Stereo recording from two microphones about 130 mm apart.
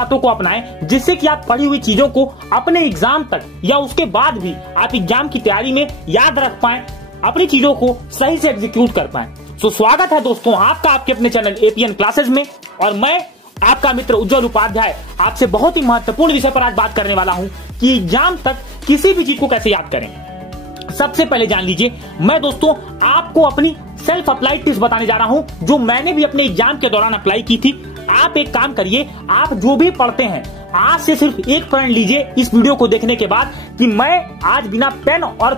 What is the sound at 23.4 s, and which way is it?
Speech, 30° left (ahead or behind).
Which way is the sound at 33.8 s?
20° left (ahead or behind).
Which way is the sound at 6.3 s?
45° left (ahead or behind).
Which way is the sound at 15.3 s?
30° left (ahead or behind).